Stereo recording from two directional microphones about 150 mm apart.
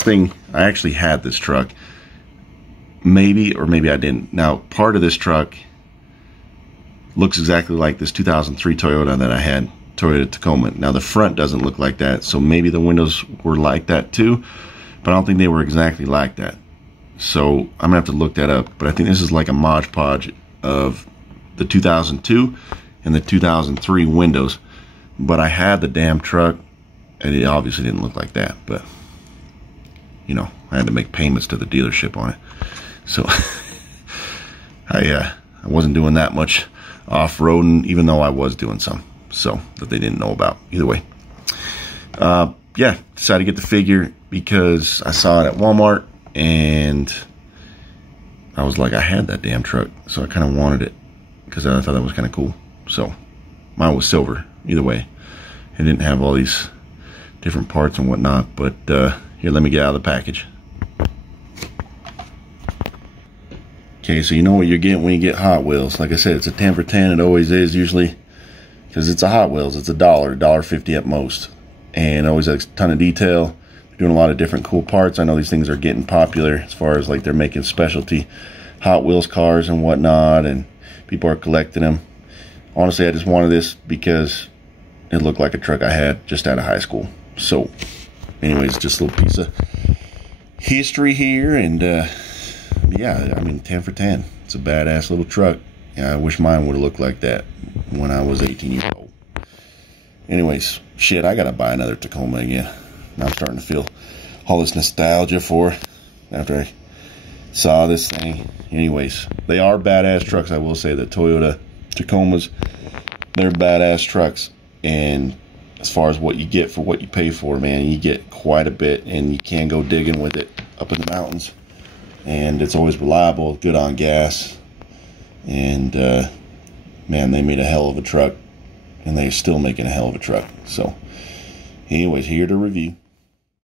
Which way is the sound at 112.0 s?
45° right (ahead or behind).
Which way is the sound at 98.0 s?
50° right (ahead or behind).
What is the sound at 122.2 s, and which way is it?
Speech, 40° right (ahead or behind).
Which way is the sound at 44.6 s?
10° right (ahead or behind).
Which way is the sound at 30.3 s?
10° right (ahead or behind).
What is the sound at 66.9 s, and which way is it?
Speech, 10° right (ahead or behind).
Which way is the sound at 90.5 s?
35° right (ahead or behind).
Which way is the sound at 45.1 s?
25° right (ahead or behind).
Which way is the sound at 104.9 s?
30° right (ahead or behind).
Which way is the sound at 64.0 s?
10° right (ahead or behind).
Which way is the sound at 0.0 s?
10° right (ahead or behind).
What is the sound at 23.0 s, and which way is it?
Speech, centre (ahead or behind).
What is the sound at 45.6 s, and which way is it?
Speech, 15° right (ahead or behind).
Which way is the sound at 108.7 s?
40° right (ahead or behind).